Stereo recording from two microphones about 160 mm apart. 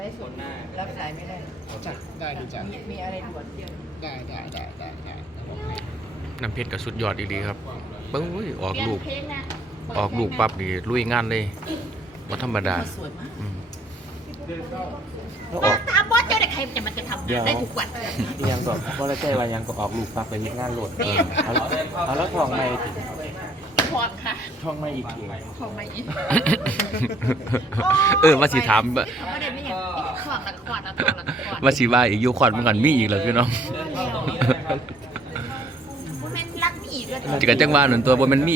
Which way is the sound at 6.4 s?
5° left (ahead or behind).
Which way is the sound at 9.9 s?
Centre (ahead or behind).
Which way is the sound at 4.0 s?
90° left.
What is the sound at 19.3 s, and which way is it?
Speech, 25° right (ahead or behind).